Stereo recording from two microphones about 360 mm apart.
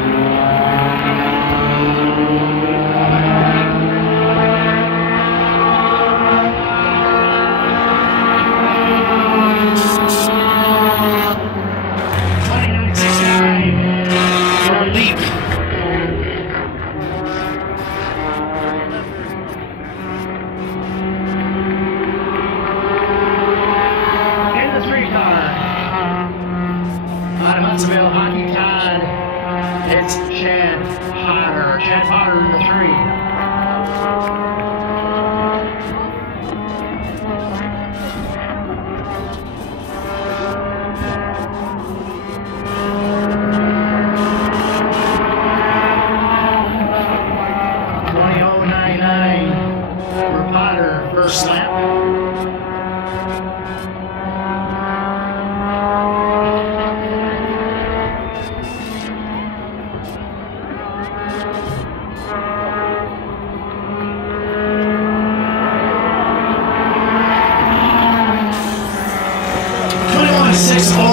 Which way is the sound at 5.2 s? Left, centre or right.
Centre.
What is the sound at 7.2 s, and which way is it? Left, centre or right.
Music, centre.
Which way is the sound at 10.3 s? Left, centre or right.
Centre.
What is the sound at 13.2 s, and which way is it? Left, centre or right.
Vehicle, right.